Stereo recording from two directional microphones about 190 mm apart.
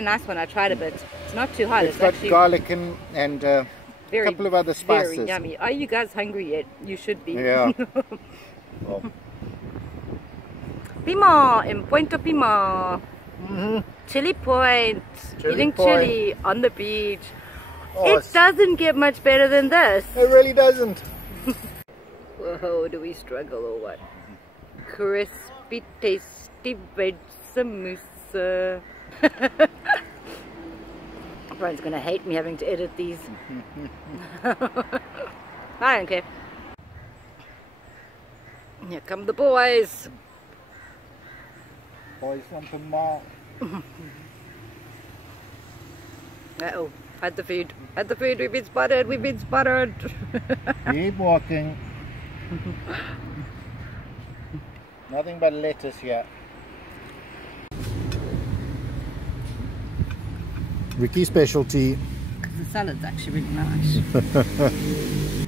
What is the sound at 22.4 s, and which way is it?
Speech, 5° left (ahead or behind).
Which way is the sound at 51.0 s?
50° left (ahead or behind).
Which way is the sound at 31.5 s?
10° left (ahead or behind).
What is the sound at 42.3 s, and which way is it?
Speech, 50° left (ahead or behind).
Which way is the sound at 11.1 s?
10° left (ahead or behind).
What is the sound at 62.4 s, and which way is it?
Speech, 5° left (ahead or behind).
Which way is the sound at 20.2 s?
20° left (ahead or behind).